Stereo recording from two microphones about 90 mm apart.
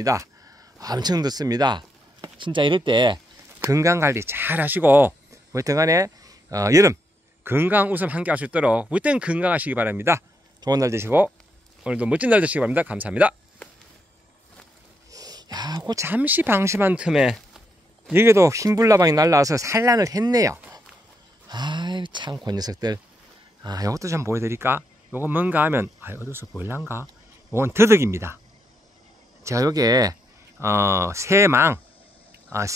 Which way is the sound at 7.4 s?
25° right (ahead or behind).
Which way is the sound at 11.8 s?
15° right (ahead or behind).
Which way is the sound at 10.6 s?
45° right (ahead or behind).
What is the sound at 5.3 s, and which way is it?
Speech, 35° right (ahead or behind).